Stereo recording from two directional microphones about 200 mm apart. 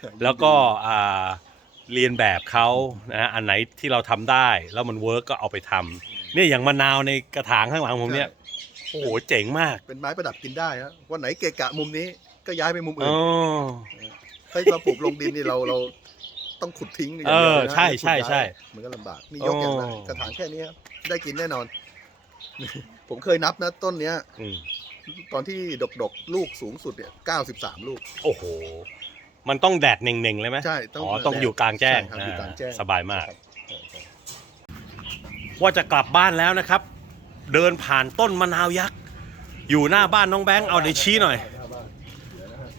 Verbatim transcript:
แล้วก็อ่าเรียนแบบเขานะอันไหนที่เราทำได้แล้วมันเวิร์กก็เอาไปทำเนี่ยอย่างมะนาวในกระถางข้างหลังผมเนี่ยโอ้โหเจ๋งมากเป็นไม้ประดับกินได้นะวันไหนเกะกะมุมนี้ก็ย้ายไปมุมอื่นถ้าเราปลูกลงดินนี่เราเราต้องขุดทิ้งอย่างเดียวนะใช่ใช่ใช่มันก็ลำบากนี่ยกอย่างนั้นกระถางแค่นี้ได้กินแน่นอนผมเคยนับนะต้นเนี้ยตอนที่ดกๆลูกสูงสุดเนี่ยเก้าสิบสามลูกโอ้โหมันต้องแดดเน่งๆเลยไหมใช่อ๋อต้องอยู่กลางแจ้งสบายมากว่าจะกลับบ้านแล้วนะครับเดินผ่านต้นมะนาวยักษ์อยู่หน้าบ้านน้องแบงค์เอาเดี๋ยวชี้หน่อย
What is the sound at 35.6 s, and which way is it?
Speech, 10° left (ahead or behind).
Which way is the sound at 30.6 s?
20° left (ahead or behind).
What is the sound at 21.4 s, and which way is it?
Speech, 20° left (ahead or behind).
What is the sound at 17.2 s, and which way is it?
Speech, 5° right (ahead or behind).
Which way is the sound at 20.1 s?
15° left (ahead or behind).